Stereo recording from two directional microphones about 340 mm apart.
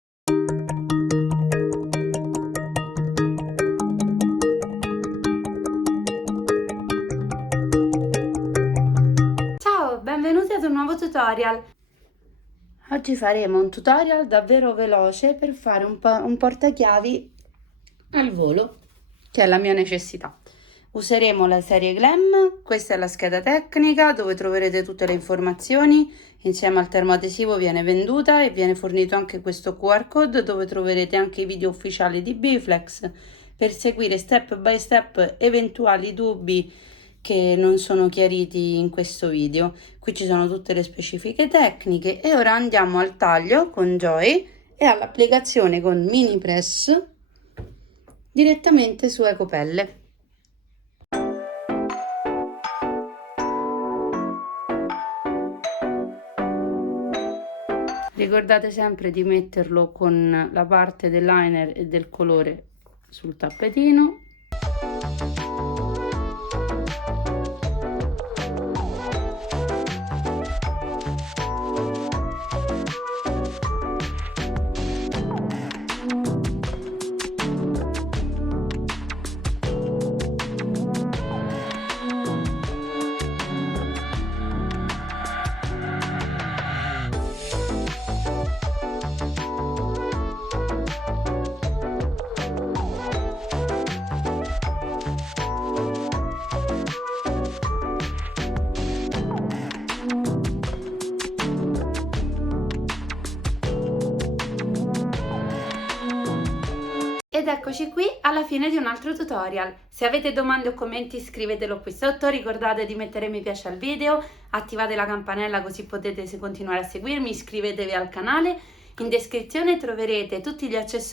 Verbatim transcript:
Benvenuti ad un nuovo tutorial. Oggi faremo un tutorial davvero veloce per fare un, un portachiavi al volo, che è la mia necessità. Useremo la serie Glam, questa è la scheda tecnica dove troverete tutte le informazioni, insieme al termoadesivo viene venduta e viene fornito anche questo Q R code dove troverete anche i video ufficiali di Biflex per seguire step by step eventuali dubbi che non sono chiariti in questo video. Qui ci sono tutte le specifiche tecniche e ora andiamo al taglio con Joy e all'applicazione con Mini Press direttamente su Ecopelle. Ricordate sempre di metterlo con la parte del liner e del colore sul tappetino. Ed eccoci qui alla fine di un altro tutorial. Se avete domande o commenti scrivetelo qui sotto, ricordate di mettere mi piace al video, attivate la campanella così potete continuare a seguirmi, iscrivetevi al canale. In descrizione troverete tutti gli accessori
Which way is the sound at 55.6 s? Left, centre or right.
Centre.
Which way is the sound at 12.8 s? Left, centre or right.
Centre.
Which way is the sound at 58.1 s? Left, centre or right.
Left.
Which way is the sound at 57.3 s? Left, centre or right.
Centre.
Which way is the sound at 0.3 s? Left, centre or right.
Centre.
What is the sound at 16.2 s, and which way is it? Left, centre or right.
A woman's voice, centre.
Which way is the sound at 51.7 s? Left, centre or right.
Centre.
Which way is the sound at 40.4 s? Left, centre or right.
Centre.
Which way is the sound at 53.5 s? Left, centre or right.
Centre.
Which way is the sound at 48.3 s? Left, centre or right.
Centre.